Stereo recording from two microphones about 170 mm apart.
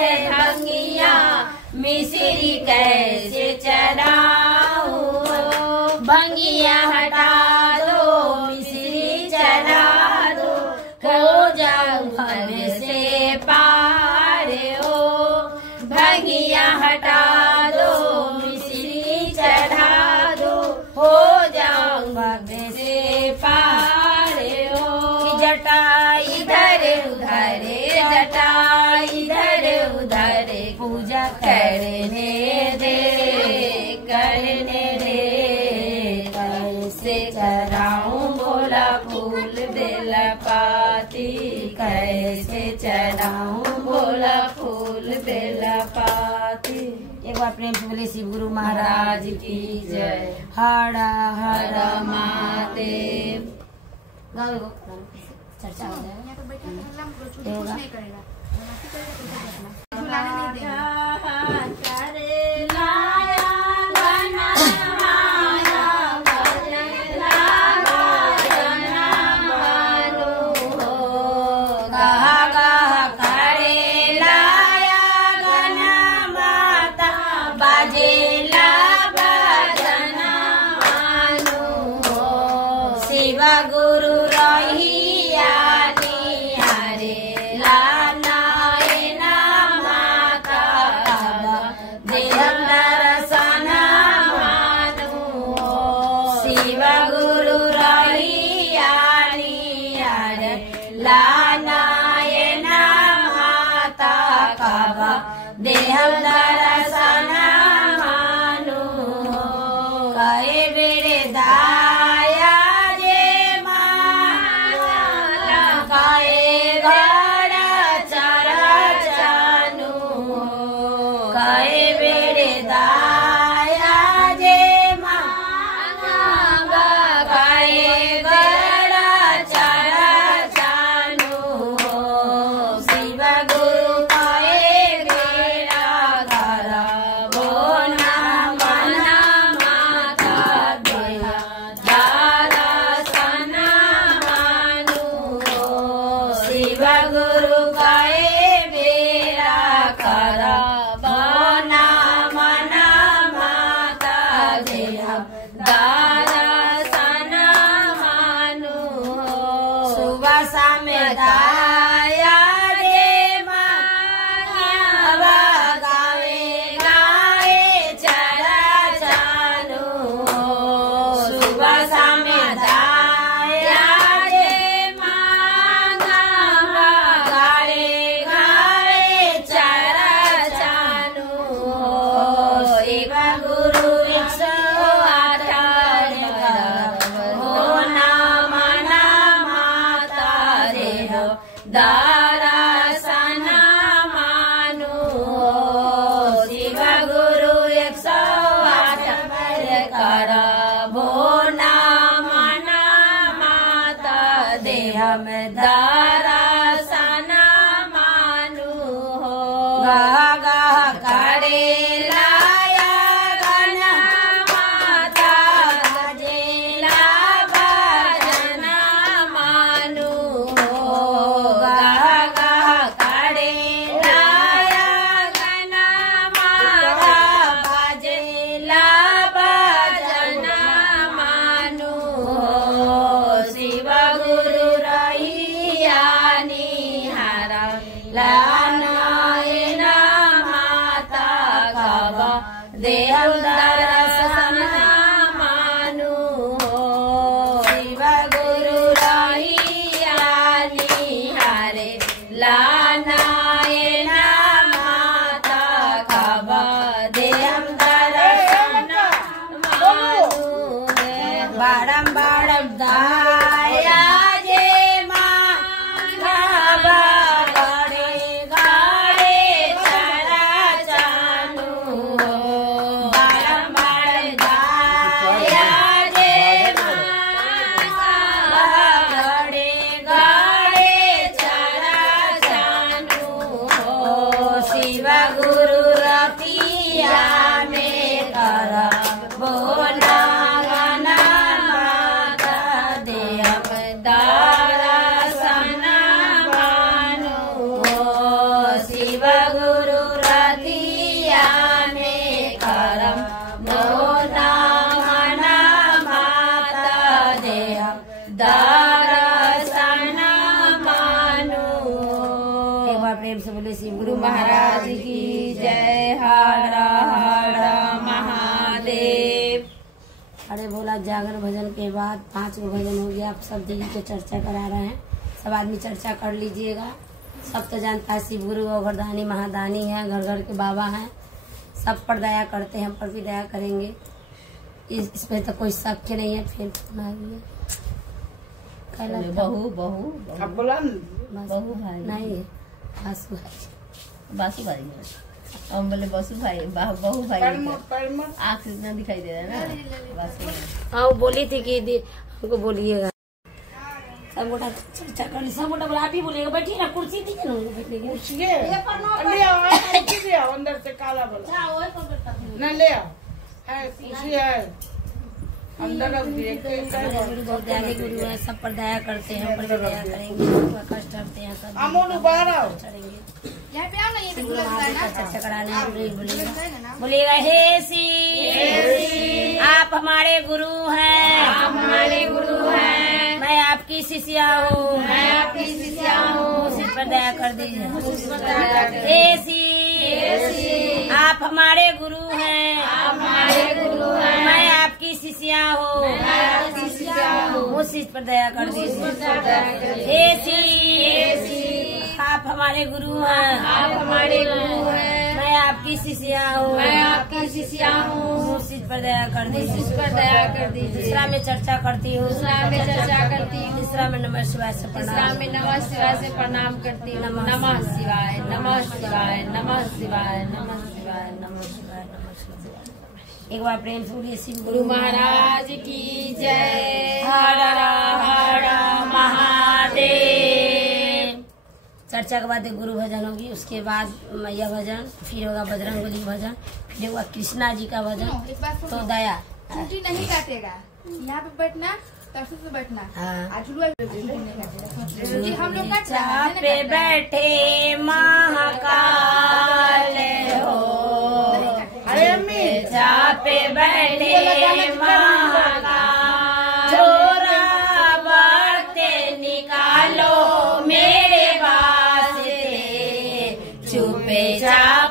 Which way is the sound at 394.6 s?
10° right (ahead or behind).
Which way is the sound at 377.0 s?
15° right (ahead or behind).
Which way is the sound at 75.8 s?
15° right (ahead or behind).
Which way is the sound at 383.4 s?
10° right (ahead or behind).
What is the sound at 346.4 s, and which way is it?
A woman's voice, 45° right (ahead or behind).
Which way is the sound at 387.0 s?
10° right (ahead or behind).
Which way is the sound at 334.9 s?
20° right (ahead or behind).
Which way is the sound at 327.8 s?
20° right (ahead or behind).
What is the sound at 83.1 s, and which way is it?
Child singing, 20° right (ahead or behind).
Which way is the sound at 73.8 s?
15° right (ahead or behind).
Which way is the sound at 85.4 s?
20° right (ahead or behind).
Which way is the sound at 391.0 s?
10° right (ahead or behind).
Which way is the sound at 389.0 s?
10° right (ahead or behind).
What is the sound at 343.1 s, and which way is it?
A woman's voice, 20° right (ahead or behind).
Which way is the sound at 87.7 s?
20° right (ahead or behind).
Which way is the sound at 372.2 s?
50° right (ahead or behind).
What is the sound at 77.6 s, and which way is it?
Music, 20° right (ahead or behind).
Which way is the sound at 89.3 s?
20° right (ahead or behind).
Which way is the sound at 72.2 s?
20° right (ahead or behind).